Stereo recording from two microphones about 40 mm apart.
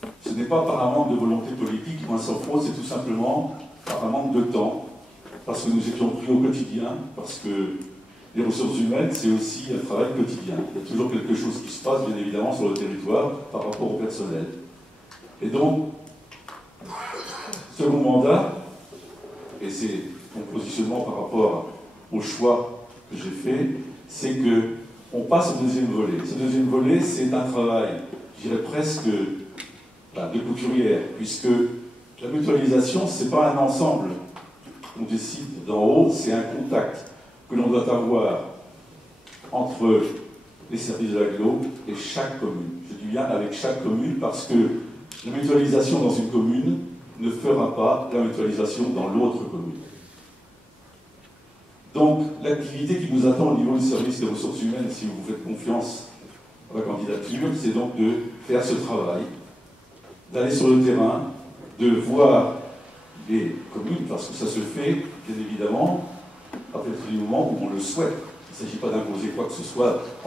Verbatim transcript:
Ce n'est pas par un manque de volonté politique ou un sang-froid, c'est tout simplement par un manque de temps, parce que nous étions pris au quotidien, parce que les ressources humaines, c'est aussi un travail quotidien. Il y a toujours quelque chose qui se passe, bien évidemment, sur le territoire par rapport au personnel. Et donc, second mandat, et c'est mon positionnement par rapport au choix que j'ai fait, c'est qu'on passe au deuxième volet. Ce deuxième volet, c'est un travail, je dirais presque, ben, de couturière, puisque la mutualisation, ce n'est pas un ensemble qu'on décide d'en haut, c'est un contact que l'on doit avoir entre les services de l'agglo et chaque commune. Je dis bien avec chaque commune parce que la mutualisation dans une commune ne fera pas la mutualisation dans l'autre commune. Donc, l'activité qui nous attend au niveau du service des ressources humaines, si vous faites confiance à la candidature, c'est donc de faire ce travail, d'aller sur le terrain, de voir les communes, parce que ça se fait, bien évidemment, à partir du moment où on le souhaite. Il ne s'agit pas d'imposer quoi que ce soit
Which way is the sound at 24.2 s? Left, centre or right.
Centre.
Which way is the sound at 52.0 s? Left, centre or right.
Centre.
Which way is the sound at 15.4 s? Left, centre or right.
Centre.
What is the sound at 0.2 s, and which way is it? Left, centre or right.
A man's voice, centre.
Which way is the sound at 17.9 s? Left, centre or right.
Centre.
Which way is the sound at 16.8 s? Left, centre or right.
Right.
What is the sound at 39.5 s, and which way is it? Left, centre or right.
A man's voice, centre.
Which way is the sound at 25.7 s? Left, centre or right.
Centre.